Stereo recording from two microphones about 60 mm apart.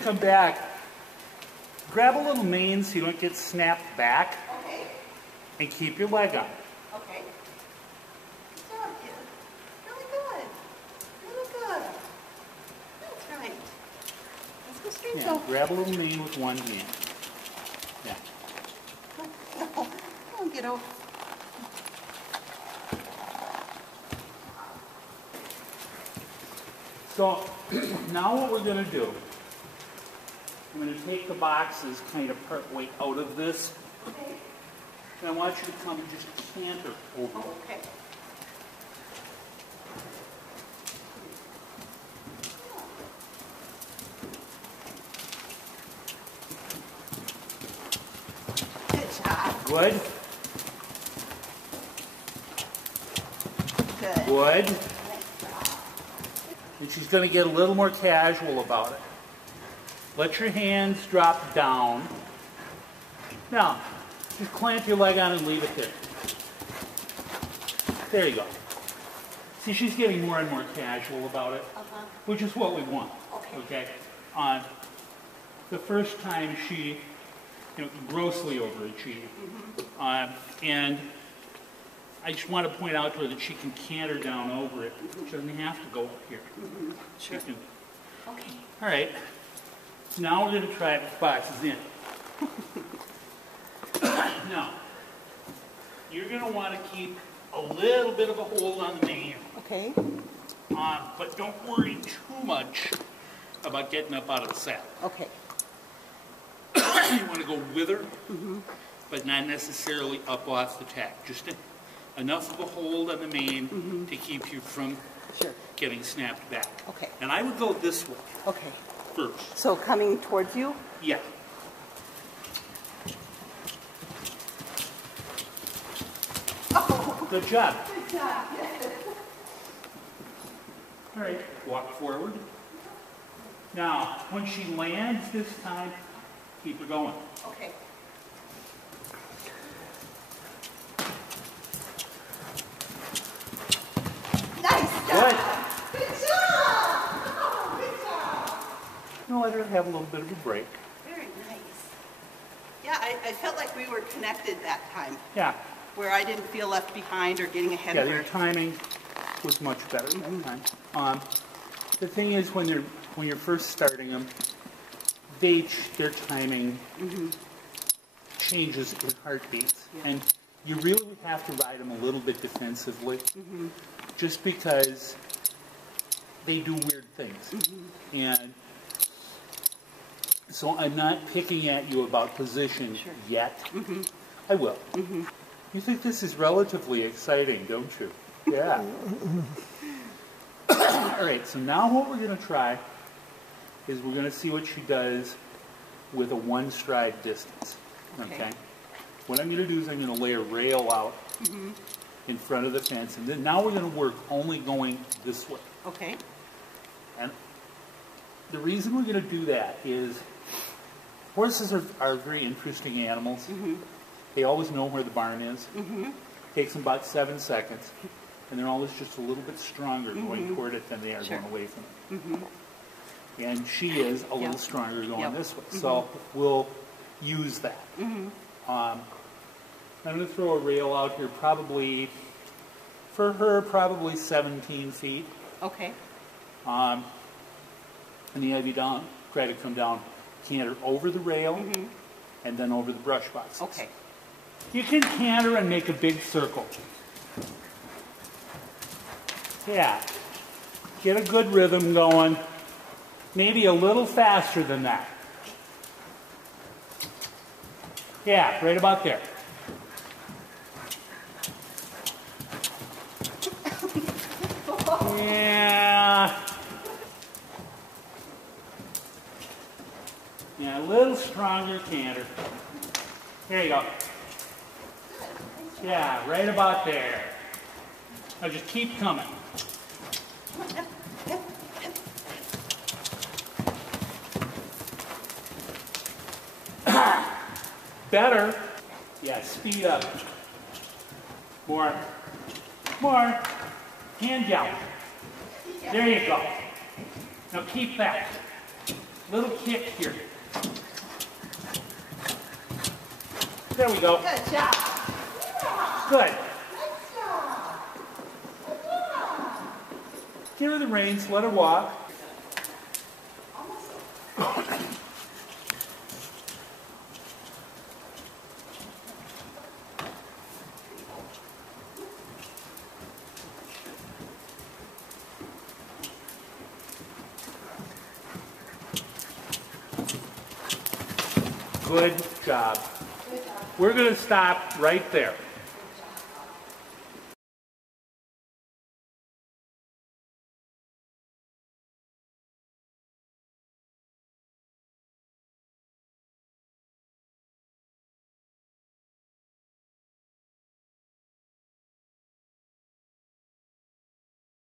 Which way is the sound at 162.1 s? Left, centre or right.
Left.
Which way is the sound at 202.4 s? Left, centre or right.
Left.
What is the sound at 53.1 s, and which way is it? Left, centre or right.
Clip-clop, centre.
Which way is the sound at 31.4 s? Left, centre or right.
Left.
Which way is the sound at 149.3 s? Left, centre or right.
Left.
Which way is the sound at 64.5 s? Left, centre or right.
Left.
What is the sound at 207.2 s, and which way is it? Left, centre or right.
Speech, left.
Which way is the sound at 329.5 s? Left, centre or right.
Centre.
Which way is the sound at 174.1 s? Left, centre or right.
Left.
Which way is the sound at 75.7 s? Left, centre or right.
Centre.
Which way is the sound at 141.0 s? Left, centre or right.
Centre.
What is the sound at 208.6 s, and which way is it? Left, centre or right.
Speech, left.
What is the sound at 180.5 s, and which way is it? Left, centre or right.
Speech, left.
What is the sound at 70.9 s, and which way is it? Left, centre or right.
Speech, centre.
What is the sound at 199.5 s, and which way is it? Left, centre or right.
Speech, left.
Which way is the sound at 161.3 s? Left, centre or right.
Centre.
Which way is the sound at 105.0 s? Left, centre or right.
Left.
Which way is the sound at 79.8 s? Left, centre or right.
Centre.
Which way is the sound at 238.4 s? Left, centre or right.
Left.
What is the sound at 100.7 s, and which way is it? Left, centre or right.
Speech, centre.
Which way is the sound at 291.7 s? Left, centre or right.
Left.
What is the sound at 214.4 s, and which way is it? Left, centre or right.
Speech, left.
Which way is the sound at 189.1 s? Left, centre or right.
Centre.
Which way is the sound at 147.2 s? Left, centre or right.
Centre.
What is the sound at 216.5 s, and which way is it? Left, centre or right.
Speech, left.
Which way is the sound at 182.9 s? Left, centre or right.
Right.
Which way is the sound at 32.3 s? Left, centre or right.
Left.